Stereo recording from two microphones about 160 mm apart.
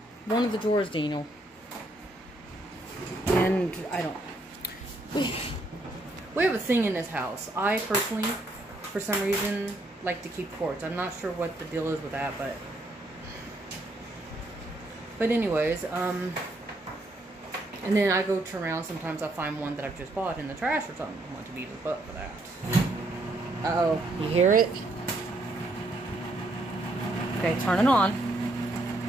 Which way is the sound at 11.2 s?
5° right (ahead or behind).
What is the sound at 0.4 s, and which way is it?
Speech, 30° left (ahead or behind).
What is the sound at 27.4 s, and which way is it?
Speech, 5° left (ahead or behind).